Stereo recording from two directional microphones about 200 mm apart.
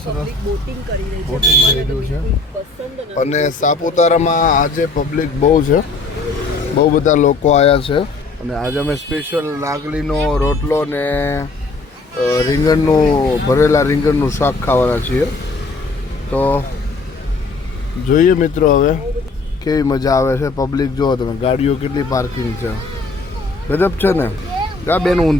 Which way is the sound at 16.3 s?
10° left (ahead or behind).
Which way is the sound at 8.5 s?
Centre (ahead or behind).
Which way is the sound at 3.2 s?
35° left (ahead or behind).